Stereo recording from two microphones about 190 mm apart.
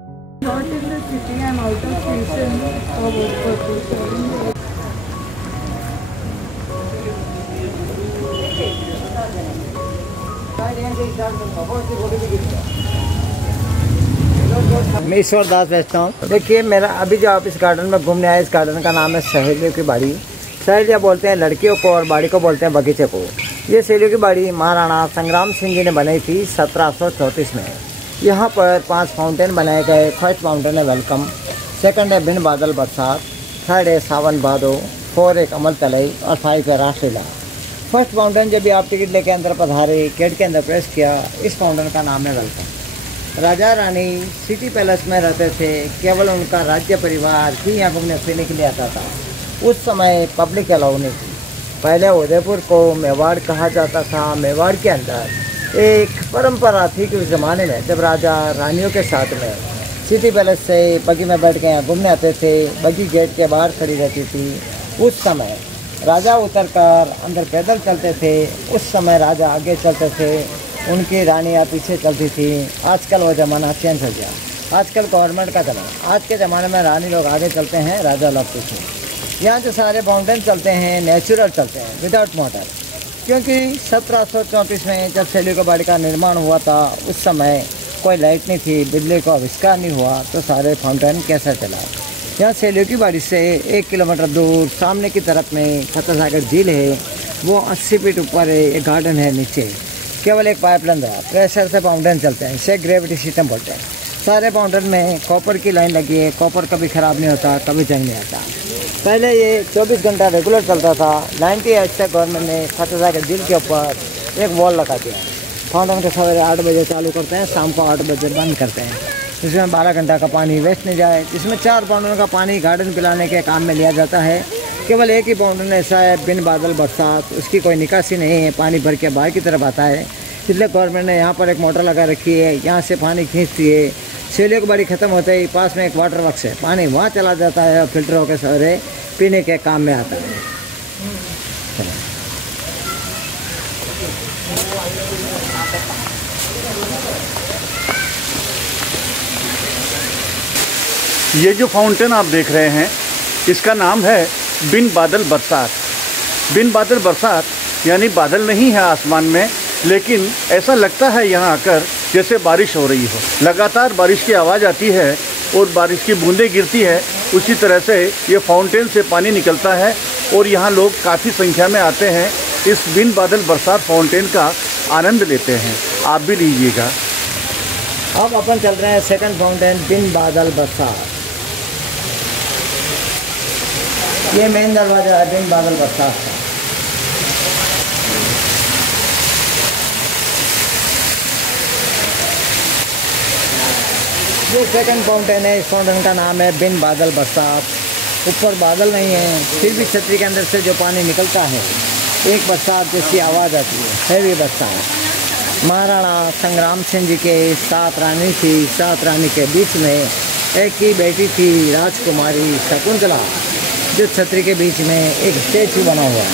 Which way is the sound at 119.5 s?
65° right (ahead or behind).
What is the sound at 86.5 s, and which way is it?
Speech, 60° right (ahead or behind).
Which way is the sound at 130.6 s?
60° right (ahead or behind).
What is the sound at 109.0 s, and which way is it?
Speech, 40° right (ahead or behind).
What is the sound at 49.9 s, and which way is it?
Speech, 25° right (ahead or behind).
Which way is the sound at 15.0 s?
45° left (ahead or behind).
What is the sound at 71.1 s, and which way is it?
Speech, 40° right (ahead or behind).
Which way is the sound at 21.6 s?
10° right (ahead or behind).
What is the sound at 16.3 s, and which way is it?
Speech, 10° right (ahead or behind).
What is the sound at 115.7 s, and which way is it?
Speech, 25° right (ahead or behind).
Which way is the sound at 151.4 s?
5° left (ahead or behind).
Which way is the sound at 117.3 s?
50° right (ahead or behind).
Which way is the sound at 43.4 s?
55° right (ahead or behind).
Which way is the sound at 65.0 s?
35° right (ahead or behind).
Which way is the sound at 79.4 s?
55° right (ahead or behind).